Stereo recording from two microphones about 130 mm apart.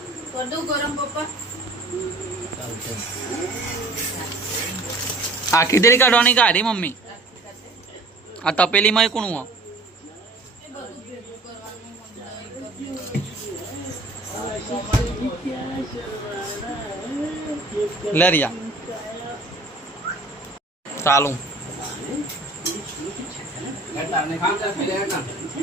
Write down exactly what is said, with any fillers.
બધું ગરમ પપ્પા આખી દેરી કાઢવાની કાઢી મમ્મી આ તપેલીમાં કોણ હો લરિયા ચાલુ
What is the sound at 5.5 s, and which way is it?
Speech, 25° left (ahead or behind).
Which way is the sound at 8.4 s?
10° left (ahead or behind).